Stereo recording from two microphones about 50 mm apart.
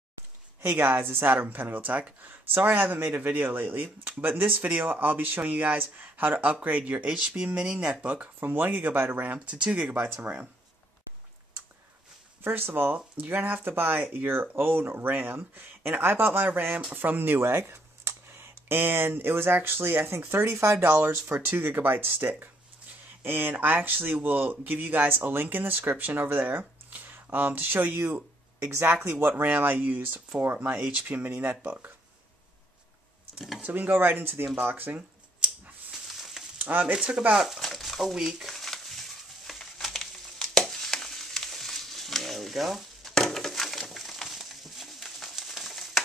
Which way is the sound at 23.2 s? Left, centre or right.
Right.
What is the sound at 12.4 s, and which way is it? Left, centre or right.
Speech, right.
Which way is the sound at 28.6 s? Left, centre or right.
Right.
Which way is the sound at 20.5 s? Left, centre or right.
Right.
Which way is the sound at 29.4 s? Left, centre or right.
Right.